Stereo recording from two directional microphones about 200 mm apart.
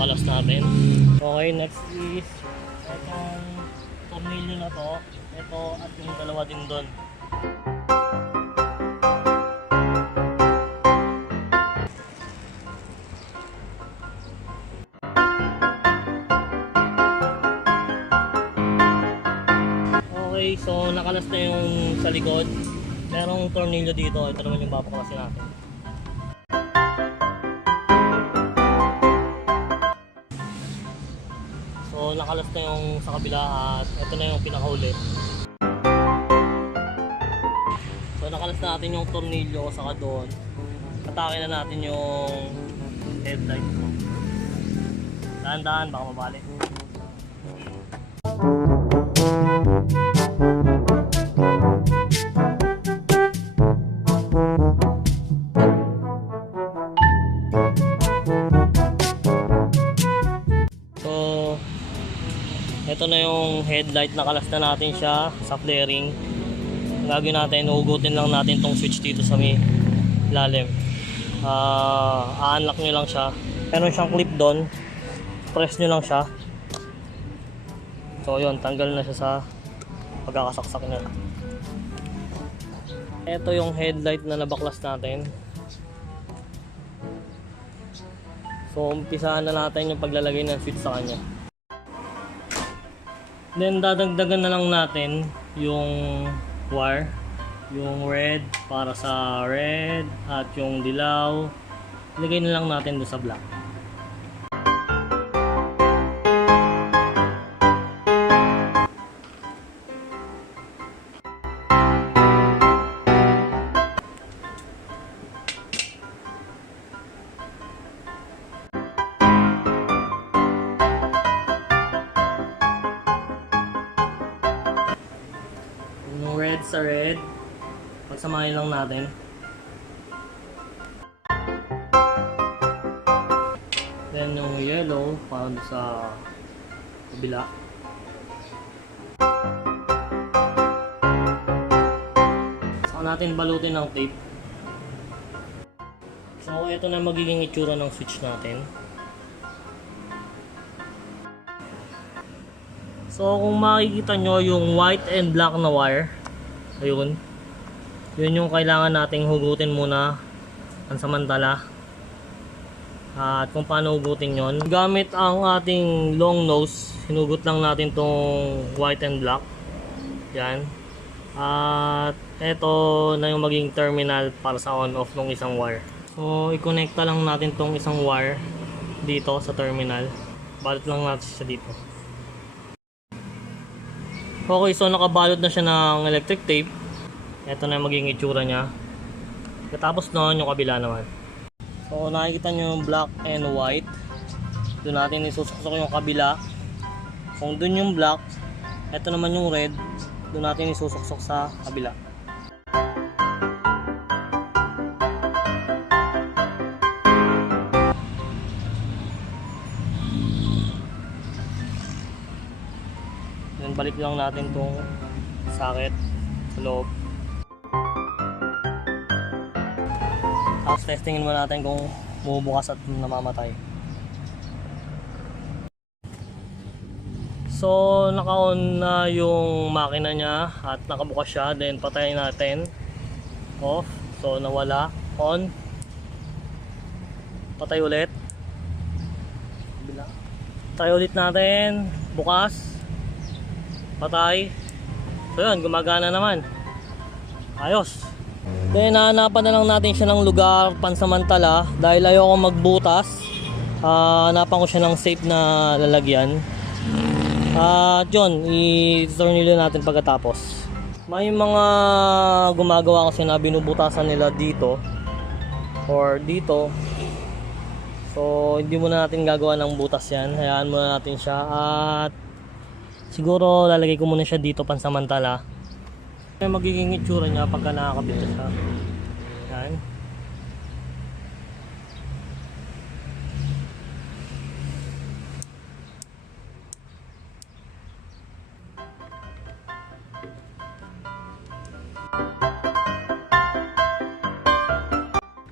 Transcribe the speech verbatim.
Alas natin. Okay, next is itong tornilyo na to. Ito at yung dalawa din doon. Okay, so nakalas na yung sa likod. Merong tornilyo dito. Ito naman yung babaklasin natin. So nakalas na yung sa kabila at ito na yung pinakahuli. So nakalas na natin yung tornilyo saka doon. Atake na natin yung headlight mo. Dahan-dahan baka mabalik. Ito na yung headlight, nakalas na natin siya sa flaring. Ang gagawin natin, hugutin lang natin tong switch dito sa may lalim. Uh, A-unlock nyo lang siya. Meron siyang clip doon. Press nyo lang siya. So yun, tanggal na siya sa pagkakasaksak niya. Ito yung headlight na nabaklas natin. So umpisahan na natin yung paglalagay ng switch sa kanya. Then dadagdagan na lang natin yung wire, yung red para sa red at yung dilaw. Ilagay na lang natin doon sa black. Yung red sa red, pagsamahin lang natin. Then yung yellow para sa kabila. Saka natin balutin ng tape. So ito na magiging itsura ng switch natin. So kung makikita nyo yung white and black na wire, ayun, yun yung kailangan nating hugutin muna pansamantala. At kung paano hugutin yon, gamit ang ating long nose, hinugot lang natin tong white and black. Yan. At eto na yung maging terminal para sa on off ng isang wire. So i-connecta lang natin tong isang wire dito sa terminal. Balot lang natin siya dito. Okay, so nakabalot na siya ng electric tape. Ito na yung magiging itsura niya. Katapos noon yung kabila naman. So nakikita nyo yung black and white. Doon natin isusok yung kabila. Kung doon yung black, ito naman yung red. Doon natin isusok sa kabila. Then balik lang natin tong socket sa loob. Tapos testingin mo natin kung bubukas at namamatay. So naka-on na yung makina niya at nakabukas siya. Then patayin natin. Off. So nawala. On. Patay ulit. Try ulit natin. Bukas. Patay. So yun, gumagana naman. Ayos. Then hanapan na lang natin siya ng lugar pansamantala dahil ayoko magbutas. uh, Hanapan ko siya ng safe na lalagyan. At uh, yun, i-tornilyo natin pagkatapos. May mga gumagawa kasi na binubutasan nila dito or dito. So hindi muna natin gagawa ng butas yan. Hayaan muna natin siya. At siguro lalagay ko muna siya dito pansamantala. May magiging itsura niya pagka nakakabit siya. Yan.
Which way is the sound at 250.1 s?
25° left (ahead or behind).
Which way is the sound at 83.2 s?
5° right (ahead or behind).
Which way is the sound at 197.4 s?
10° right (ahead or behind).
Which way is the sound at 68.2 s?
Centre (ahead or behind).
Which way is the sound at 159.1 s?
5° right (ahead or behind).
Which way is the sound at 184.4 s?
5° right (ahead or behind).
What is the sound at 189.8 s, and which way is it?
Speech, 5° right (ahead or behind).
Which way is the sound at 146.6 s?
45° left (ahead or behind).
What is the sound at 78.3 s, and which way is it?
Speech, 10° right (ahead or behind).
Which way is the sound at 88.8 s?
10° right (ahead or behind).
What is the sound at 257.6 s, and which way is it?
Speech, 25° left (ahead or behind).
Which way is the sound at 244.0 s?
5° left (ahead or behind).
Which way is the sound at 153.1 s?
5° right (ahead or behind).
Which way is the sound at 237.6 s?
5° right (ahead or behind).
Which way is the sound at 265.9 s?
10° right (ahead or behind).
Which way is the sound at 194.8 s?
15° right (ahead or behind).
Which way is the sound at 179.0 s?
Centre (ahead or behind).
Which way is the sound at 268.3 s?
10° right (ahead or behind).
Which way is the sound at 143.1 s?
20° right (ahead or behind).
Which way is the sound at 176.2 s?
5° right (ahead or behind).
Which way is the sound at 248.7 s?
25° left (ahead or behind).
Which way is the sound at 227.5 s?
Centre (ahead or behind).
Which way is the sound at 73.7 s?
10° left (ahead or behind).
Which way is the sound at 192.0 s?
15° right (ahead or behind).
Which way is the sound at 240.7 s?
10° left (ahead or behind).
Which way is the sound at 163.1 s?
Centre (ahead or behind).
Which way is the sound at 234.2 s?
5° right (ahead or behind).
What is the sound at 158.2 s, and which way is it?
Speech, 5° right (ahead or behind).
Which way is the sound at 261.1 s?
Centre (ahead or behind).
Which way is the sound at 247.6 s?
Centre (ahead or behind).